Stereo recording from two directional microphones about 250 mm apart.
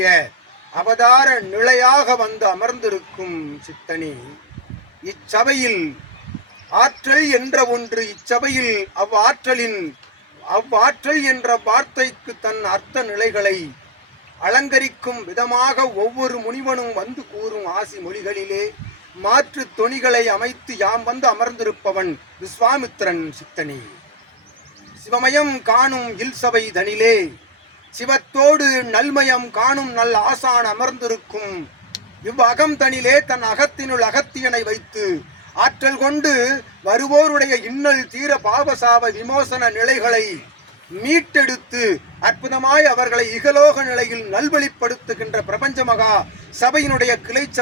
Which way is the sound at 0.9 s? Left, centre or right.
Right.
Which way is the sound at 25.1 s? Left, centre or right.
Right.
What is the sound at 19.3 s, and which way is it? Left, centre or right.
A man's voice, right.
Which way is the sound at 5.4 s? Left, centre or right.
Right.